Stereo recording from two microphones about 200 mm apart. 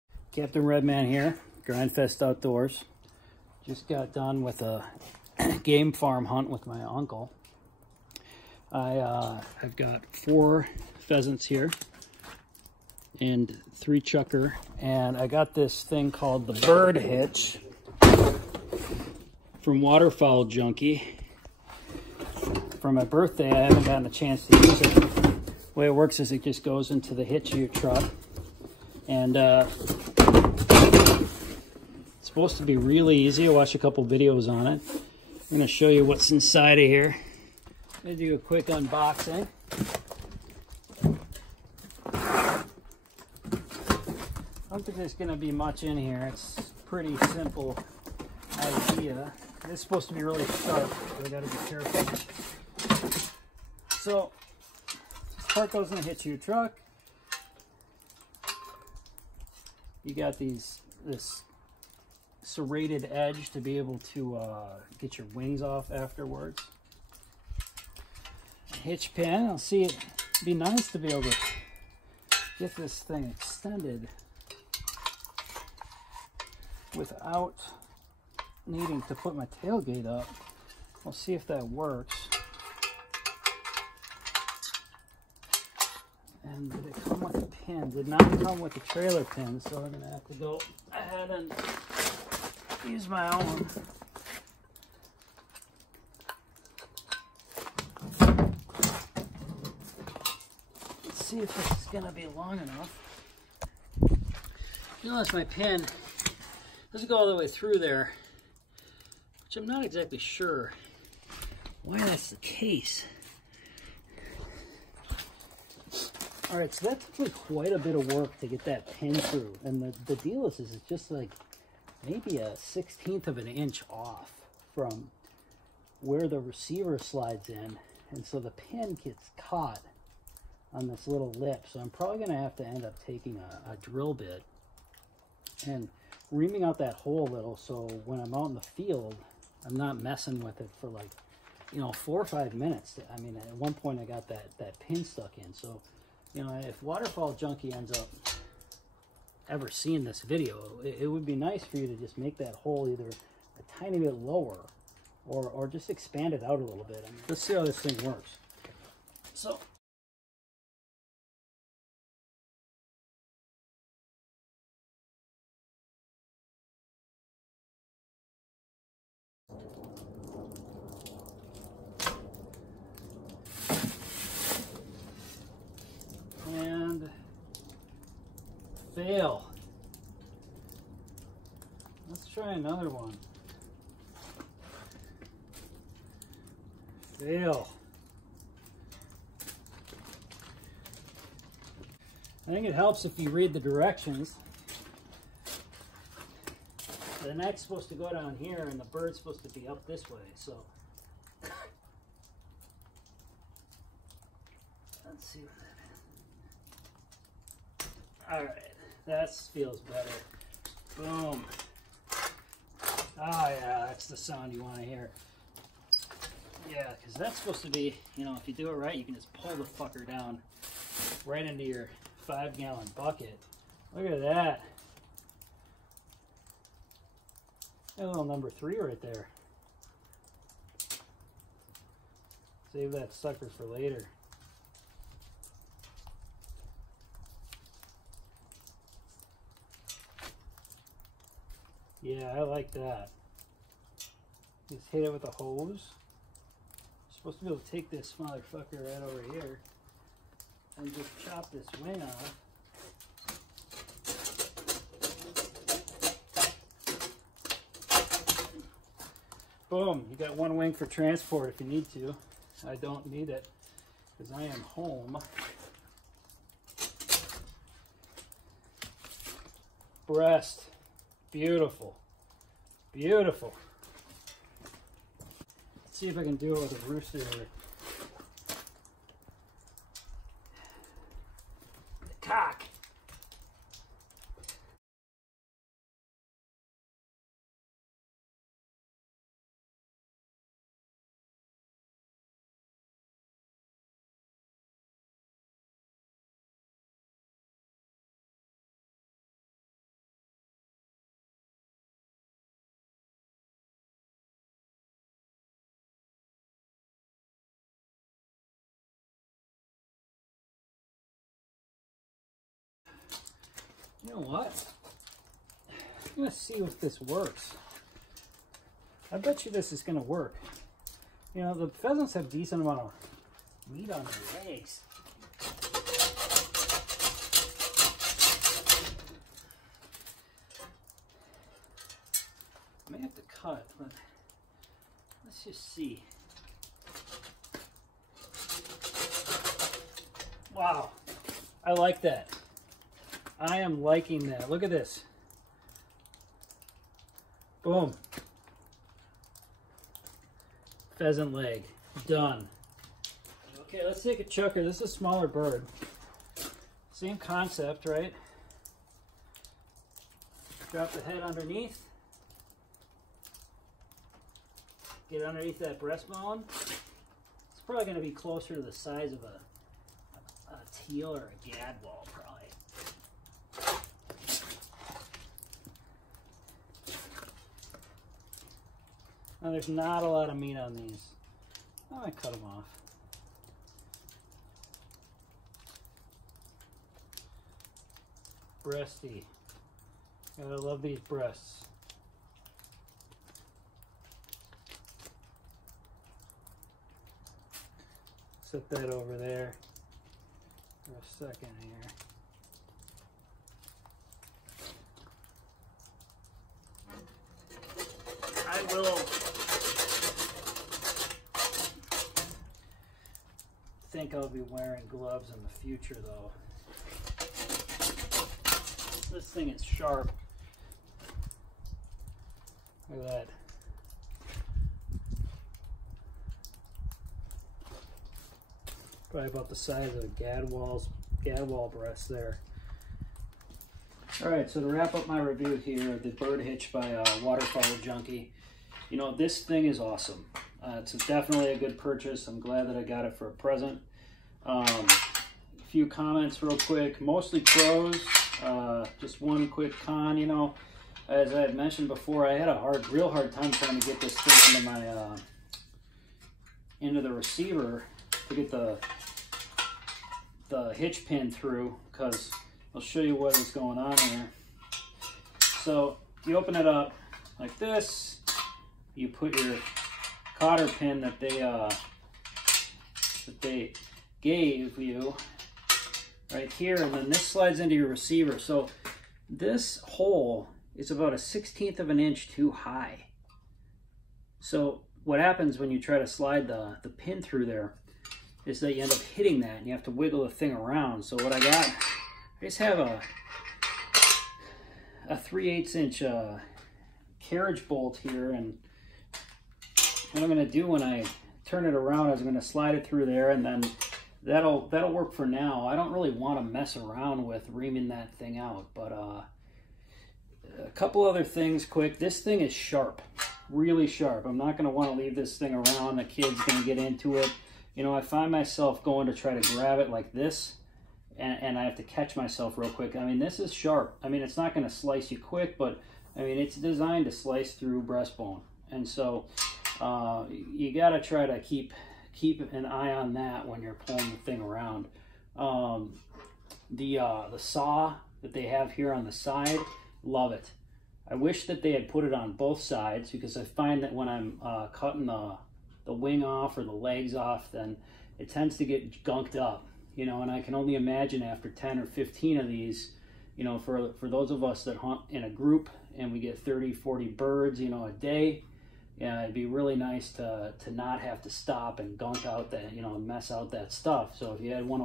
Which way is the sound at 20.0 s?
30° left (ahead or behind).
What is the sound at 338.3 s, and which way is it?
Rub, centre (ahead or behind).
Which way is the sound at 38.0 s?
35° right (ahead or behind).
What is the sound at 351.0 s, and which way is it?
Speech, 5° right (ahead or behind).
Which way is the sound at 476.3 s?
Centre (ahead or behind).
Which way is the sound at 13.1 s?
30° left (ahead or behind).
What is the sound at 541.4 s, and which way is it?
Speech, 5° right (ahead or behind).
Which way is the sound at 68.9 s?
5° right (ahead or behind).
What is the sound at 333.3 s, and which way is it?
Speech, centre (ahead or behind).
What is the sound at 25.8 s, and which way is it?
Speech, 10° left (ahead or behind).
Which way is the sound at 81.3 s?
5° right (ahead or behind).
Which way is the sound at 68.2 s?
Centre (ahead or behind).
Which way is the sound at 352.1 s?
30° right (ahead or behind).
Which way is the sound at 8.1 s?
5° left (ahead or behind).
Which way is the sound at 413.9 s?
Centre (ahead or behind).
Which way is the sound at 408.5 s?
Centre (ahead or behind).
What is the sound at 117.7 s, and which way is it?
Speech, 10° right (ahead or behind).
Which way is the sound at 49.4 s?
5° left (ahead or behind).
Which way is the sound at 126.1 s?
5° right (ahead or behind).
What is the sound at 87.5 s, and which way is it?
Speech, 10° right (ahead or behind).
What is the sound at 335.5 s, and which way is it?
Speech, centre (ahead or behind).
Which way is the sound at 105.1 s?
15° left (ahead or behind).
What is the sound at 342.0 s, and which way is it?
Speech, centre (ahead or behind).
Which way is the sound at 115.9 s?
25° right (ahead or behind).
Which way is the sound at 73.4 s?
Centre (ahead or behind).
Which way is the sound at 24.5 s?
40° right (ahead or behind).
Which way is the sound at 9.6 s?
60° left (ahead or behind).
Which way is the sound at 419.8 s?
Centre (ahead or behind).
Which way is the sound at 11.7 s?
10° left (ahead or behind).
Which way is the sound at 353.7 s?
20° right (ahead or behind).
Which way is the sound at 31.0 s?
10° right (ahead or behind).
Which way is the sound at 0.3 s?
15° left (ahead or behind).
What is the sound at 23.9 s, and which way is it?
Speech, 10° left (ahead or behind).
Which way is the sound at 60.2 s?
10° right (ahead or behind).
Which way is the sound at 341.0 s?
Centre (ahead or behind).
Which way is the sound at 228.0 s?
Centre (ahead or behind).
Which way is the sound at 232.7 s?
5° right (ahead or behind).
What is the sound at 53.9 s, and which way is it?
Cutlery, 10° right (ahead or behind).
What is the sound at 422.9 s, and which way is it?
Speech, 5° right (ahead or behind).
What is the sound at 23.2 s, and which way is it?
Speech, 10° left (ahead or behind).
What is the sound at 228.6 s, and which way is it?
Speech, 15° right (ahead or behind).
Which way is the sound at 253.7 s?
Centre (ahead or behind).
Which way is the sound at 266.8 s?
Centre (ahead or behind).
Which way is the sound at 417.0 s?
Centre (ahead or behind).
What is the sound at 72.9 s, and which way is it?
Speech, 10° right (ahead or behind).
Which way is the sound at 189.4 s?
5° right (ahead or behind).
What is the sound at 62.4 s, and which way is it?
Speech, 5° right (ahead or behind).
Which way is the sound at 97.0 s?
Centre (ahead or behind).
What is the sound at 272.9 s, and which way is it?
Speech, 5° right (ahead or behind).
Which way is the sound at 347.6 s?
10° right (ahead or behind).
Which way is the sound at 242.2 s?
10° right (ahead or behind).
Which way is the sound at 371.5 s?
Centre (ahead or behind).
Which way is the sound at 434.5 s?
10° right (ahead or behind).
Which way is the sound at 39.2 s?
10° right (ahead or behind).